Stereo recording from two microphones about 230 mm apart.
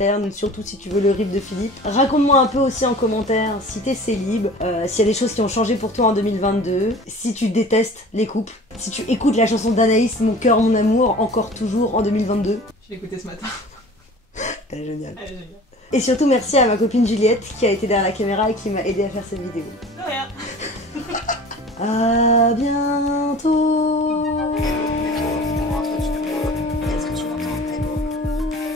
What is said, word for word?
surtout si tu veux le rip de Philippe. Raconte-moi un peu aussi en commentaire si t'es célib, euh, s'il y a des choses qui ont changé pour toi en deux mille vingt-deux, si tu détestes les couples, si tu écoutes la chanson d'Anaïs, Mon cœur, mon amour, encore toujours en deux mille vingt-deux. Je l'ai écoutée ce matin. Elle est géniale. Elle est géniale. Et surtout merci à ma copine Juliette qui a été derrière la caméra et qui m'a aidé à faire cette vidéo. De rien. À bientôt.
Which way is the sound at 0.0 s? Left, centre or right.
Left.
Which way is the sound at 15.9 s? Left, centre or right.
Left.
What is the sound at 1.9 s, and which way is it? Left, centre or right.
Speech, left.